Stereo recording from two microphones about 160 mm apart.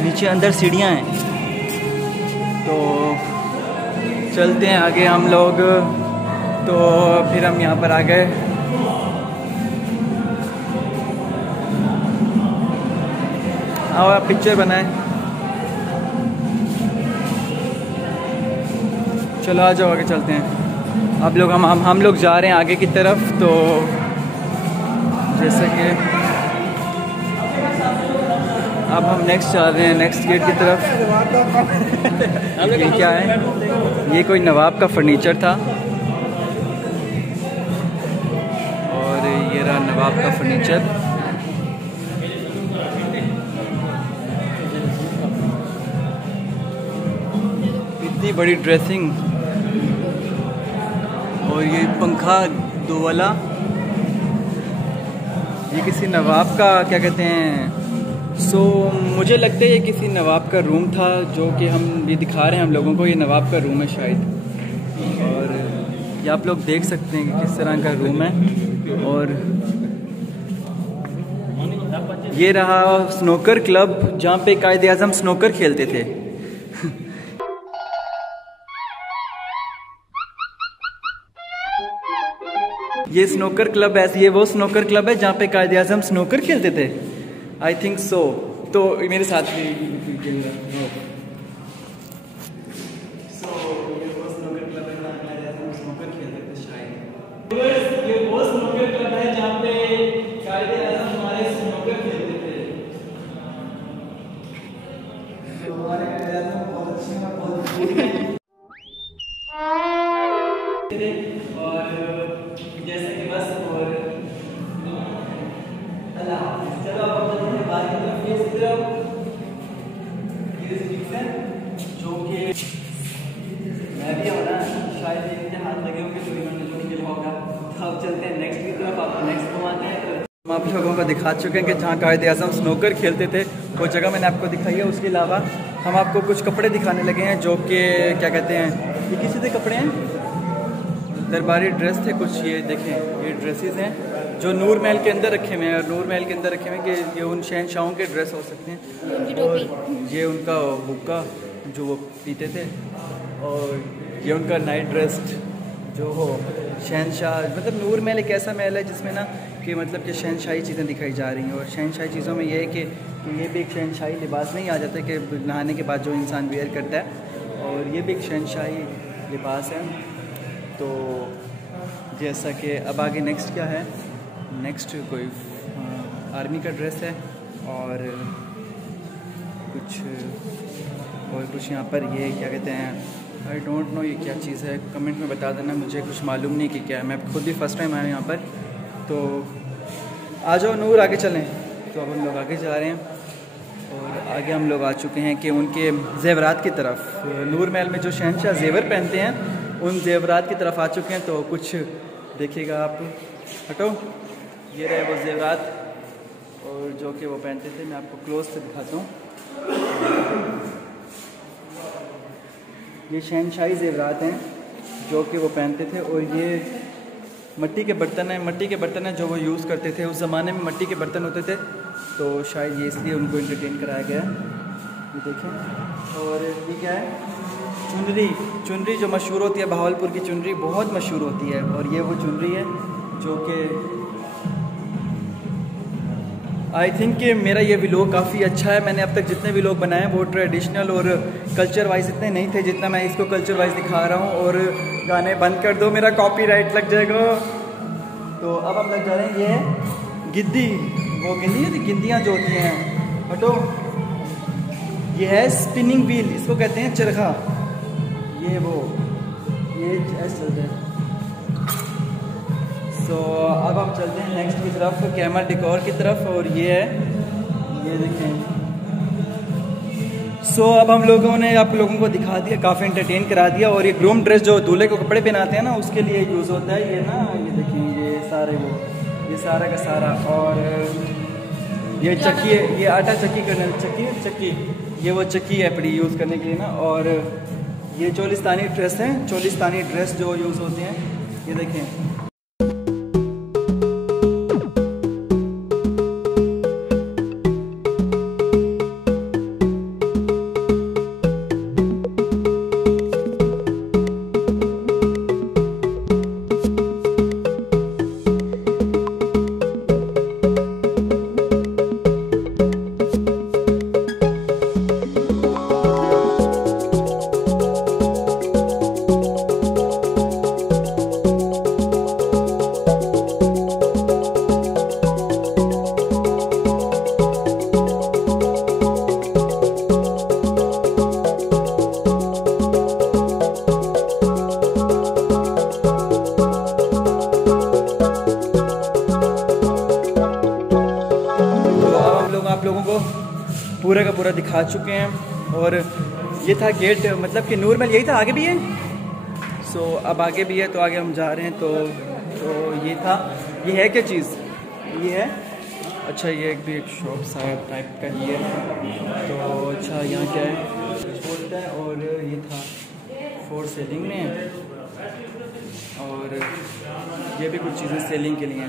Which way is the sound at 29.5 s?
25° left (ahead or behind).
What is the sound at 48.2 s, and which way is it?
Speech, 5° right (ahead or behind).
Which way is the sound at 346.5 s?
Centre (ahead or behind).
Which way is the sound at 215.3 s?
20° right (ahead or behind).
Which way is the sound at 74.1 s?
40° left (ahead or behind).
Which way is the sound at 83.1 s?
15° left (ahead or behind).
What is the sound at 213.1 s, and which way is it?
Speech, 25° right (ahead or behind).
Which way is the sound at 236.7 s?
Centre (ahead or behind).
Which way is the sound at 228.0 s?
20° right (ahead or behind).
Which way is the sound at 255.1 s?
Centre (ahead or behind).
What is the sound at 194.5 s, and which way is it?
A man's voice, 5° left (ahead or behind).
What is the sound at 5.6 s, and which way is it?
A man's voice, 20° left (ahead or behind).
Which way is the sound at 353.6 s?
15° left (ahead or behind).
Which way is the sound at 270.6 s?
10° left (ahead or behind).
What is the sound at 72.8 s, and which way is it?
Mantra, 35° left (ahead or behind).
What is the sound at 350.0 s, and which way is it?
A man's voice, 5° left (ahead or behind).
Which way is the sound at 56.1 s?
10° left (ahead or behind).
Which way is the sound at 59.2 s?
55° left (ahead or behind).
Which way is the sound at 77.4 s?
Centre (ahead or behind).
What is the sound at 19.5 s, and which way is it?
A man's voice, 25° left (ahead or behind).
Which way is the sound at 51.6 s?
Centre (ahead or behind).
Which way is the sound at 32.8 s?
20° left (ahead or behind).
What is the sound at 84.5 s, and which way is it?
A man's voice, 10° left (ahead or behind).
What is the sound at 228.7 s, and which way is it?
A man's voice, 5° right (ahead or behind).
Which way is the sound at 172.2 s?
Centre (ahead or behind).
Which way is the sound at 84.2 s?
25° left (ahead or behind).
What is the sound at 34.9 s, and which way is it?
Music, 5° left (ahead or behind).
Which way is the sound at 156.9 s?
5° right (ahead or behind).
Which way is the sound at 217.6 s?
20° right (ahead or behind).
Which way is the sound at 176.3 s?
10° right (ahead or behind).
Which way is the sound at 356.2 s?
5° left (ahead or behind).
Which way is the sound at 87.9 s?
20° left (ahead or behind).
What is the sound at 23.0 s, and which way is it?
Music, centre (ahead or behind).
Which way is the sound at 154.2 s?
5° right (ahead or behind).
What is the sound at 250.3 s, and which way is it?
A man's voice, centre (ahead or behind).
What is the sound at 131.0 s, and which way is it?
A man's voice, 10° left (ahead or behind).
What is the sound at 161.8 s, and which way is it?
A man's voice, 10° left (ahead or behind).